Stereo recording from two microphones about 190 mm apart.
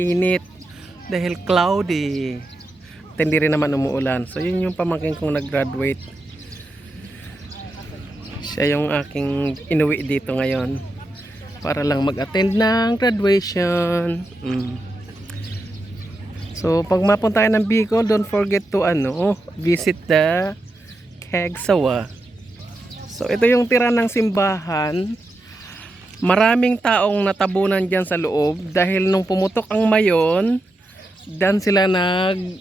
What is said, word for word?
Init dahil cloudy. Hindi rin naman umuulan. So yun yung pamangkin kong nag-graduate. Siya yung aking inuwi dito ngayon para lang mag-attend ng graduation. Mm. So pag mapunta kayo ng Bicol, don't forget to ano, visit the Kegsawa. So ito yung tira ng simbahan. Maraming taong natabunan dyan sa loob dahil nung pumutok ang mayon, dan sila nag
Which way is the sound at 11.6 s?
15° left (ahead or behind).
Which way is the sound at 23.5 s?
15° left (ahead or behind).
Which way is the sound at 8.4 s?
15° left (ahead or behind).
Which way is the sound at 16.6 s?
15° left (ahead or behind).